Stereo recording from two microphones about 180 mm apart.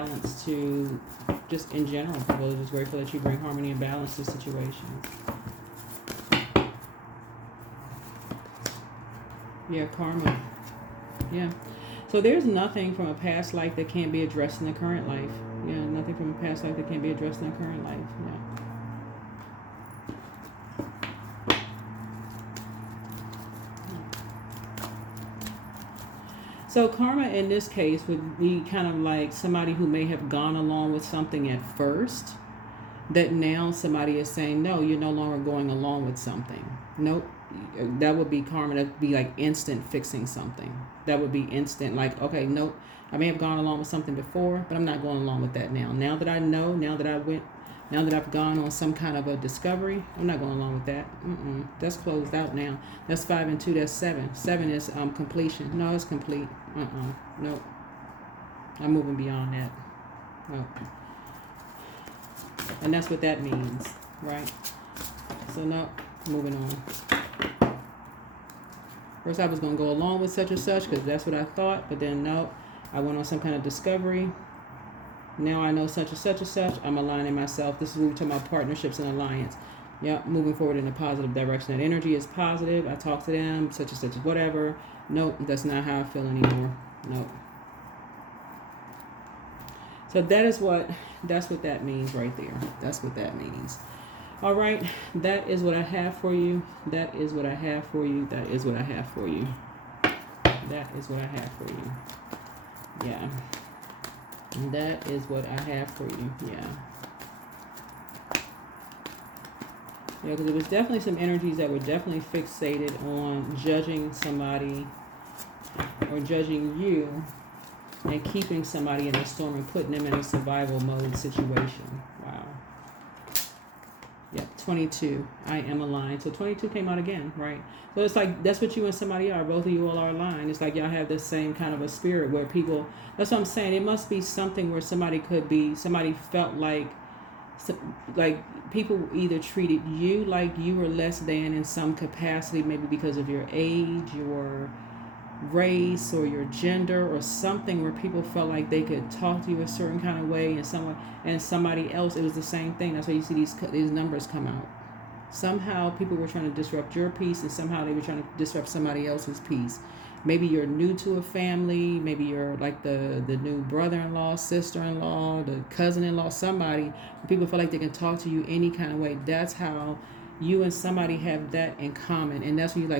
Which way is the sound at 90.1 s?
45° right (ahead or behind).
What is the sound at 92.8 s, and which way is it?
Speech, 55° right (ahead or behind).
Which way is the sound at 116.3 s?
45° right (ahead or behind).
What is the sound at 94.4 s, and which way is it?
Speech, 40° right (ahead or behind).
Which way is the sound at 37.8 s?
45° right (ahead or behind).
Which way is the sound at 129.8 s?
45° right (ahead or behind).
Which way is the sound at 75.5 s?
45° right (ahead or behind).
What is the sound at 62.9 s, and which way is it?
Speech, 45° right (ahead or behind).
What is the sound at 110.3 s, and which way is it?
Speech, 45° right (ahead or behind).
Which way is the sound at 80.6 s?
50° right (ahead or behind).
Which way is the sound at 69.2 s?
50° right (ahead or behind).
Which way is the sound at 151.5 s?
45° right (ahead or behind).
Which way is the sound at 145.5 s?
50° right (ahead or behind).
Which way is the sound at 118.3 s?
45° right (ahead or behind).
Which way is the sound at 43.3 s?
45° right (ahead or behind).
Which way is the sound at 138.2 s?
45° right (ahead or behind).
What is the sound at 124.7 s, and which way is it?
Speech, 50° right (ahead or behind).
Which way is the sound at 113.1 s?
45° right (ahead or behind).